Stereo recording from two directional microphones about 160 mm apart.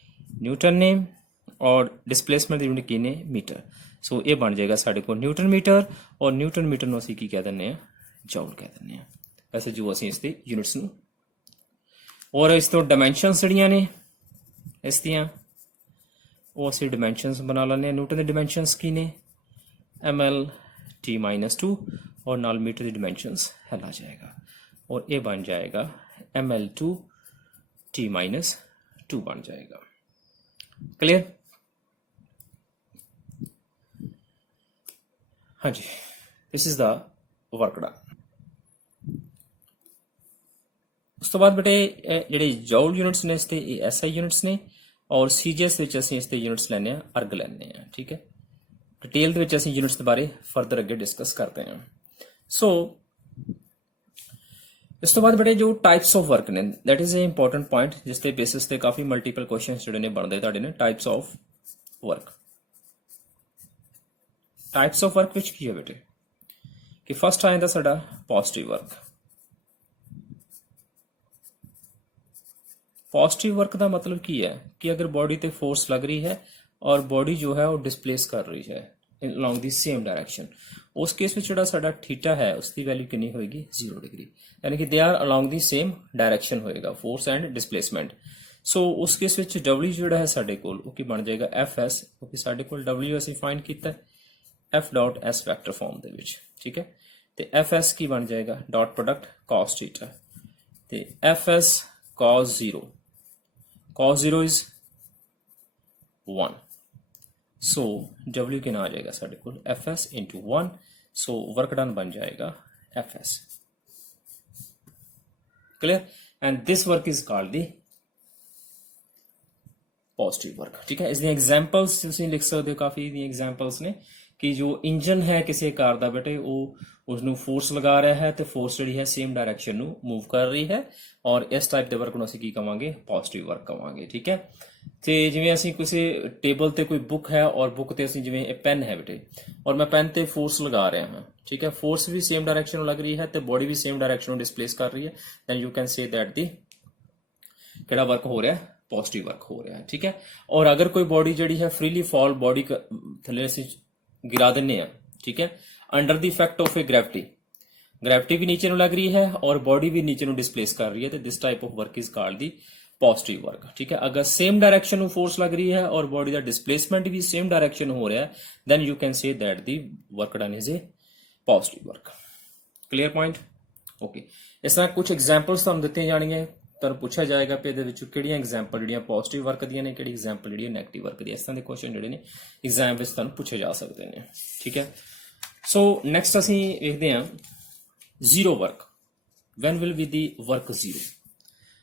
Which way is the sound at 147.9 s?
40° right (ahead or behind).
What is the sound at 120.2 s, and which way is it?
Speech, 25° right (ahead or behind).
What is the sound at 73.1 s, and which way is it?
Speech, 40° right (ahead or behind).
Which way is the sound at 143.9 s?
25° right (ahead or behind).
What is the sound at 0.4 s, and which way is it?
Speech, 50° right (ahead or behind).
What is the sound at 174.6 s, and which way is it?
Speech, 30° right (ahead or behind).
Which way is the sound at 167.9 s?
40° right (ahead or behind).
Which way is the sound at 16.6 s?
50° right (ahead or behind).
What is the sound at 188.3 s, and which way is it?
Speech, 40° right (ahead or behind).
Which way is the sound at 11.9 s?
50° right (ahead or behind).